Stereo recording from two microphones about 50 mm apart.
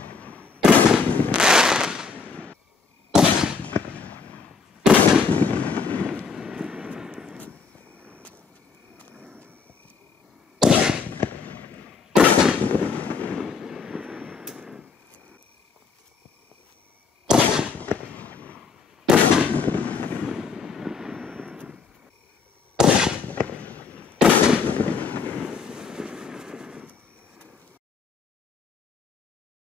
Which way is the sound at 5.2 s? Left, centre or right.
Left.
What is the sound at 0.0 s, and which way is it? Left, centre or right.
Fireworks, left.